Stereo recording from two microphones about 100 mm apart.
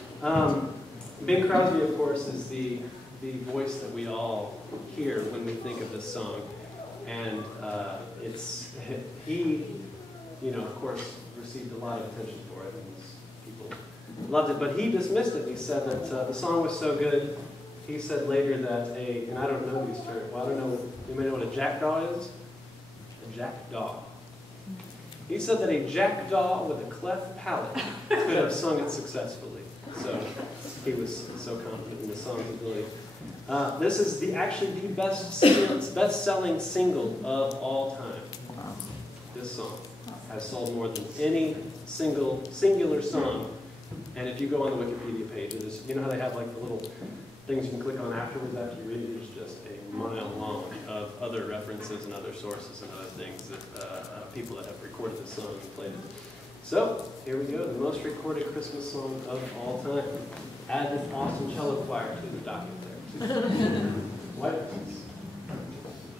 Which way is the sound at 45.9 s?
5° left (ahead or behind).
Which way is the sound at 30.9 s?
10° left (ahead or behind).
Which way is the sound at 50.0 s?
5° left (ahead or behind).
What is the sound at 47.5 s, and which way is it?
A man's voice, 5° left (ahead or behind).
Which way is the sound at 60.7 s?
5° left (ahead or behind).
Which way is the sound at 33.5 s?
5° left (ahead or behind).